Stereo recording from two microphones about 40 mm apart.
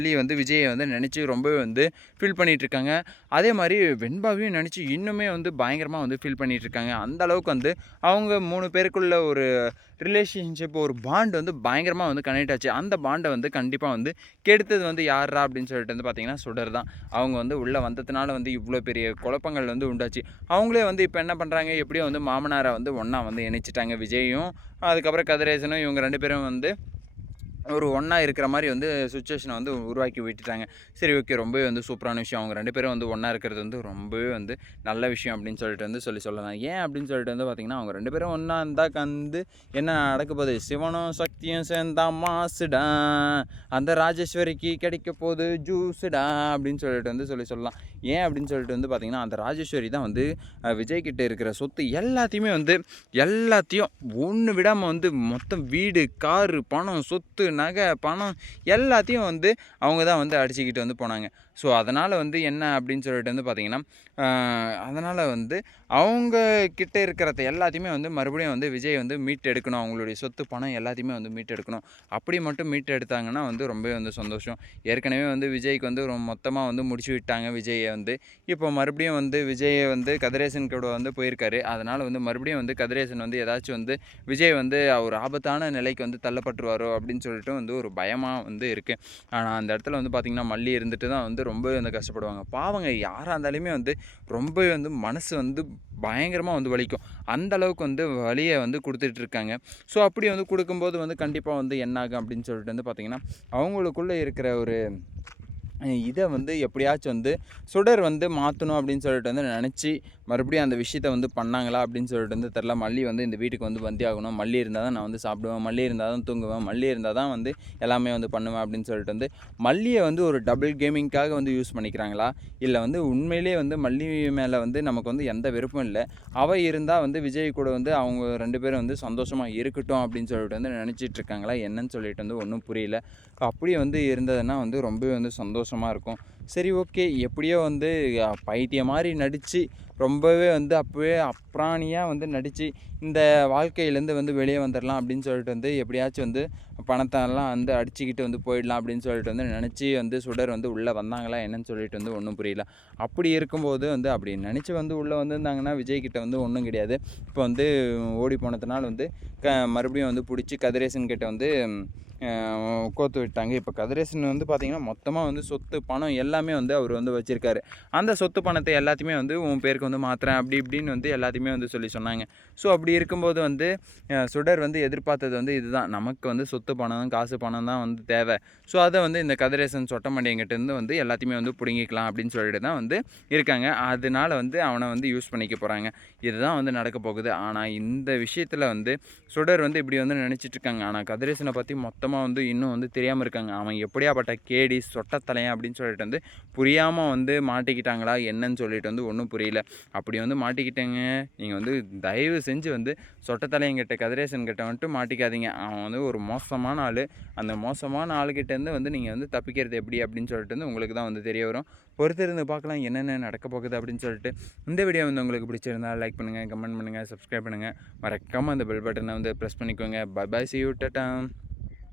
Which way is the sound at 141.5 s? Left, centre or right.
Left.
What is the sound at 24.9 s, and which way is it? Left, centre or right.
Speech, right.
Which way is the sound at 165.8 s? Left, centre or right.
Centre.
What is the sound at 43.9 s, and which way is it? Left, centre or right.
Speech, centre.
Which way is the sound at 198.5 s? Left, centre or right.
Centre.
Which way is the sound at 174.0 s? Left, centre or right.
Right.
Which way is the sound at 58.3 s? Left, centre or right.
Right.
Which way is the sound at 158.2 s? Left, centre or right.
Left.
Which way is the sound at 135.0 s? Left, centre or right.
Left.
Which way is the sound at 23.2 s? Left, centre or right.
Right.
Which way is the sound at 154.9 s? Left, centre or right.
Left.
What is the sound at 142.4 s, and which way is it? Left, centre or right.
Speech, centre.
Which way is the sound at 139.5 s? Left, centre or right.
Centre.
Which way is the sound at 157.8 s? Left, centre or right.
Centre.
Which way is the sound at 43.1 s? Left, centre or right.
Right.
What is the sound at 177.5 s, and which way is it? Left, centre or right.
Speech, right.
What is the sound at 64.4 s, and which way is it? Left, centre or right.
Speech, right.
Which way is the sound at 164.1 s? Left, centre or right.
Left.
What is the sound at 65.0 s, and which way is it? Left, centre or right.
Speech, right.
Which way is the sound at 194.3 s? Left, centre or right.
Right.